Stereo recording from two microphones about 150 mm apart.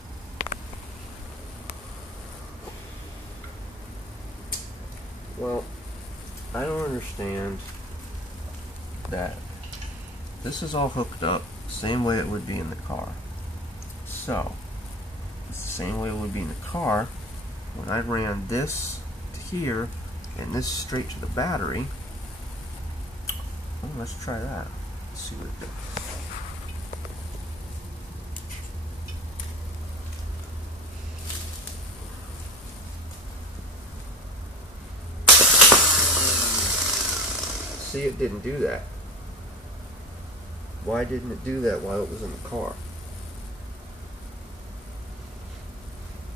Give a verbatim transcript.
Well, I don't understand that. This is all hooked up the same way it would be in the car. So, it's the same way it would be in the car. When I ran this to here and this straight to the battery, well, let's try that. Let's see what it does. See, it didn't do that. Why didn't it do that while it was in the car?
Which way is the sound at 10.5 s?
30° left (ahead or behind).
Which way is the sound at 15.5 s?
15° left (ahead or behind).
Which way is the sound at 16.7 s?
15° left (ahead or behind).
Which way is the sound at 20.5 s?
25° left (ahead or behind).